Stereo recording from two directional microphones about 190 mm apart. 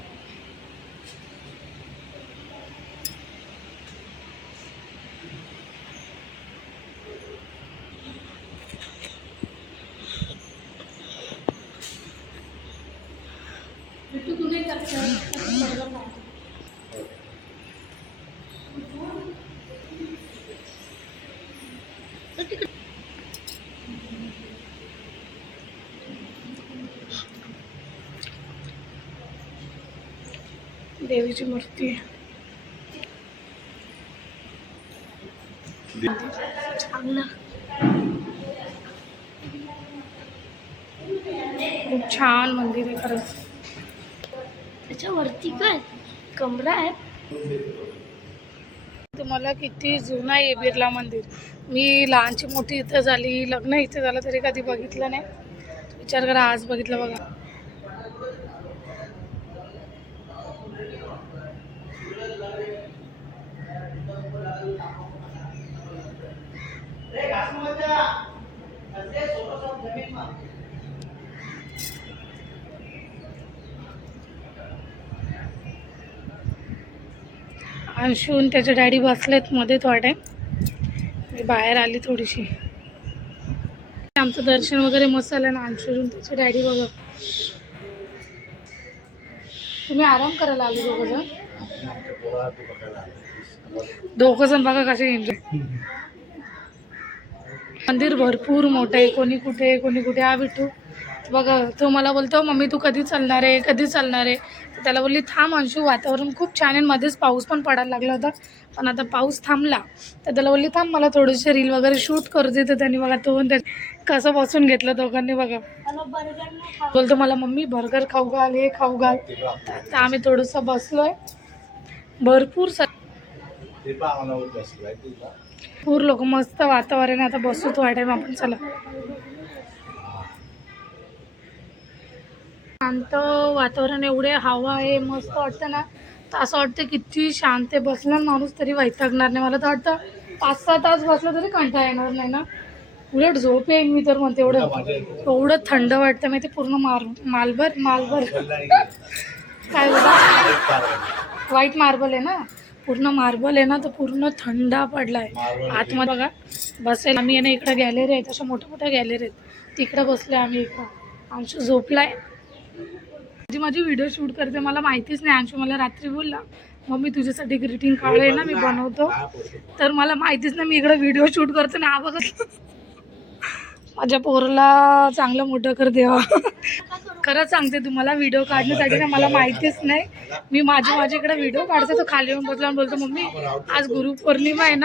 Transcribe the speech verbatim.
देवीची मूर्ती छान खूप छान मंदिर आहे खरंच. त्याच्यावरती काय कमरा आहे. तुम्हाला किती जुना आहे बिर्ला मंदिर. मी लहानची मोठी इथं झाली, लग्न इथे झालं तरी कधी बघितलं नाही. विचार करा आज बघितलं बघा. अंशून त्याचे डॅडी बसलेत मध्ये थोडे. मी बाहेर आली थोडीशी. आमचं दर्शन वगैरे मस्त झालं ना. अंशून त्याचे डॅडी बघा. तुम्ही आराम करायला आले दोघं जण. दोघं जण बघा कसे एन्जॉय. मंदिर भरपूर मोठं आहे. कोणी कुठे कोणी कुठे. हा विठू बघा तो मला बोलतो मम्मी तू कधी चालणार आहे कधी चालणार आहे. तर त्याला बोलली थांब अंशू वातावरण खूप छान आहे. मध्येच पाऊस पण पडायला लागला होता पण आता पाऊस थांबला. तर त्याला बोलली थांब मला थोडेसे रील वगैरे शूट करू दे. तर त्यांनी बघा तो त्या कसं बसून घेतलं दोघांनी बघा. बोलतो मला मम्मी बर्गर खाऊ घाल हे खाऊ घाल. तर आम्ही थोडंसं बसलोय. भरपूर स भरपूर लोक मस्त वातावरण. आता बसू थोडा टाईम आपण. चला शांत वातावरण. एवढे हवा आहे मस्त वाटतं ना. तर असं वाटतं किती शांत आहे. बसलं माणूस तरी वैतागणार नाही. मला तर वाटतं पाच सहा तास बसलं तरी कंटाळा येणार नाही ना. उलट झोप येईल मी तर म्हणते. एवढं एवढं थंड वाटतं माहिती. पूर्ण मार मार्बल मार्बल काय बोला व्हाईट मार्बल आहे ना. पूर्ण मार्बल आहे ना. तर पूर्ण थंडा पडला आहे आतमध्ये बघा. बसेल आम्ही आहे ना. इकडं गॅलरी आहेत अशा मोठ्या मोठ्या गॅलरी आहेत. तिकडं बसलो आम्ही. इकडं अंशू झोपलाय. जी माझी व्हिडिओ शूट करते मला माहितीच नाही. अंशू मला रात्री बोलला मम्मी तुझ्यासाठी ग्रीटिंग कार्ड आहे ना मी बनवतो. तर मला माहितीच नाही मी इकडं व्हिडिओ शूट करतो ना. बघत माझ्या पोरला चांगलं मोठं कर देवा. खरंच सांगते तुम्हाला व्हिडिओ काढण्यासाठी ना मला माहितीच नाही. मी माझी माझ्याकडे व्हिडिओ काढते. तो खाली येऊन बसला आणि बोलतो मम्मी आज गुरुपौर्णिमा आहे ना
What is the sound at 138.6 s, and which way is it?
A woman's voice, 5° right (ahead or behind).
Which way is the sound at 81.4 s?
5° right (ahead or behind).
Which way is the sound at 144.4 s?
10° right (ahead or behind).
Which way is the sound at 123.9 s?
15° right (ahead or behind).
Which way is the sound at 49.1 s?
15° right (ahead or behind).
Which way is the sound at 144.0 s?
10° left (ahead or behind).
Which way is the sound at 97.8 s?
5° right (ahead or behind).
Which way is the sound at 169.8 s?
Centre (ahead or behind).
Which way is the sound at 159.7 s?
20° left (ahead or behind).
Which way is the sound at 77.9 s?
10° right (ahead or behind).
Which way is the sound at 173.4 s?
5° right (ahead or behind).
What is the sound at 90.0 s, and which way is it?
A woman's voice, 30° left (ahead or behind).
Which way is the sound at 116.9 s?
5° right (ahead or behind).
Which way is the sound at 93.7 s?
Centre (ahead or behind).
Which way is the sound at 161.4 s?
Centre (ahead or behind).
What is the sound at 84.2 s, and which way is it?
A woman's voice, 5° right (ahead or behind).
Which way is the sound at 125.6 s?
5° right (ahead or behind).